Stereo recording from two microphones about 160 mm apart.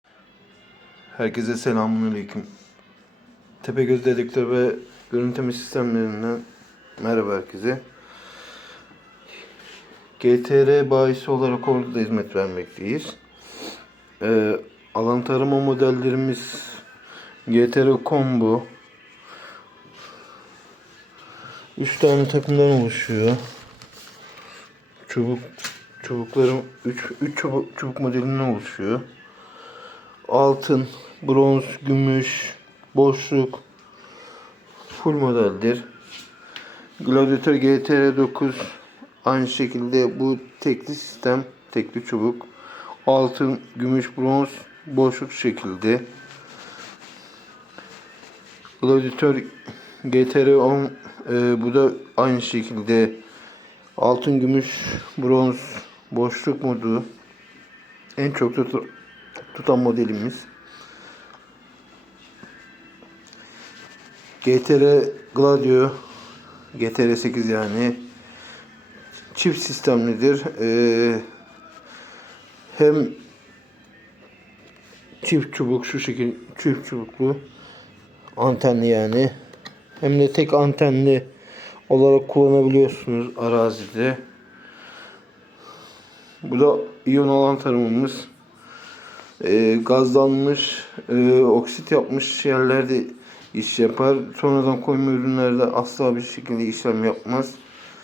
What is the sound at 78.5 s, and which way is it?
Speech, 20° right (ahead or behind).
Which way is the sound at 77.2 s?
20° right (ahead or behind).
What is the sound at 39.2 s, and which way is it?
Speech, 15° right (ahead or behind).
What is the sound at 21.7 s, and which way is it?
Speech, 30° right (ahead or behind).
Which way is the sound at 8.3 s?
5° right (ahead or behind).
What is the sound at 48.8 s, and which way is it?
Speech, 10° right (ahead or behind).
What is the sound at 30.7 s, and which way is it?
Speech, 30° right (ahead or behind).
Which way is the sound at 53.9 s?
20° right (ahead or behind).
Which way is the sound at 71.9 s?
20° right (ahead or behind).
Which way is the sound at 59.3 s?
20° right (ahead or behind).